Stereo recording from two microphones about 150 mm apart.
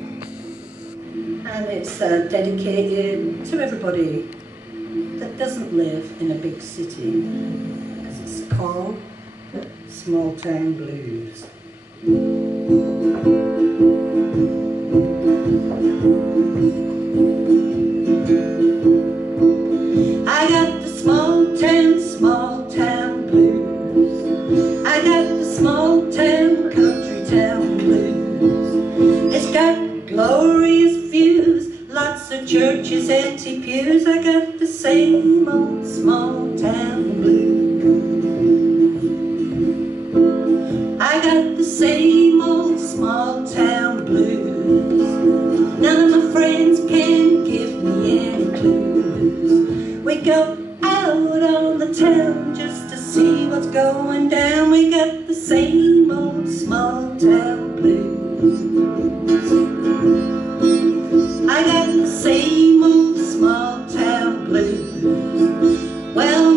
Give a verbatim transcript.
And it's uh, dedicated to everybody that doesn't live in a big city, because it's called Small Town Blues. I got the small town, small town blues. I got the small town, country town blues. It's got glorious views, lots of churches, empty pews. I got the same old small town blues. I got the same old small town blues. None of my friends can give me any clues. We go out on the town just to see what's going down. We got the same old small town blues. I got the same old small town blues. Well,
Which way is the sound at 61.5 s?
15° right (ahead or behind).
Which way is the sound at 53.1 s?
15° right (ahead or behind).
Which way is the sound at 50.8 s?
15° right (ahead or behind).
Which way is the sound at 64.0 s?
15° right (ahead or behind).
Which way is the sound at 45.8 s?
15° right (ahead or behind).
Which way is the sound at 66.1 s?
15° right (ahead or behind).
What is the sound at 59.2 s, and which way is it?
Music, 15° right (ahead or behind).